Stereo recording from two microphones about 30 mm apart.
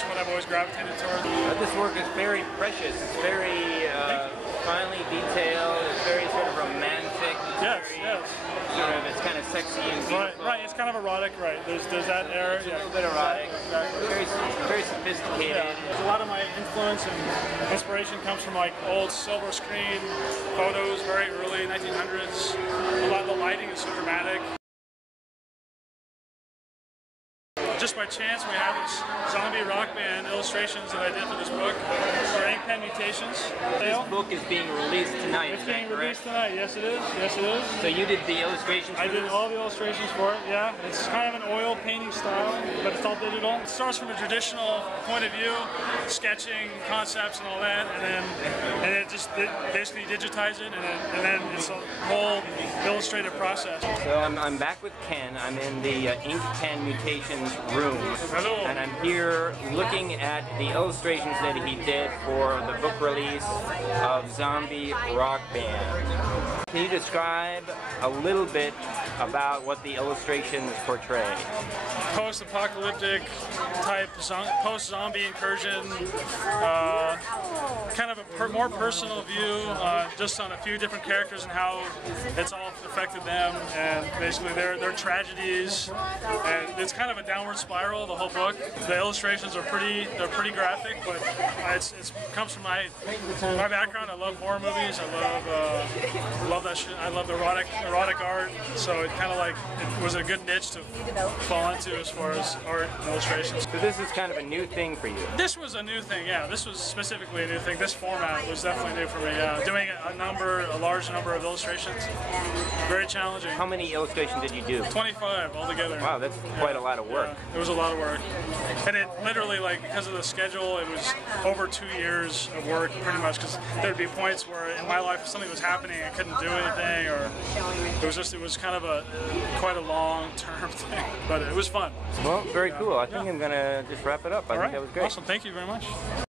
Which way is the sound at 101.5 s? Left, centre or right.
Left.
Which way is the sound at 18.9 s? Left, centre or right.
Centre.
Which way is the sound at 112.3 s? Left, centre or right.
Left.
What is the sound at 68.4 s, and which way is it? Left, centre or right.
Speech, centre.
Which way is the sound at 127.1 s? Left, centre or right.
Left.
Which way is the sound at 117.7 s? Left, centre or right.
Left.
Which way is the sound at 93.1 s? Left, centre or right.
Left.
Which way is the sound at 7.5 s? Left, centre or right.
Right.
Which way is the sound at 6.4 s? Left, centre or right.
Right.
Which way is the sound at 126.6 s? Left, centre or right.
Left.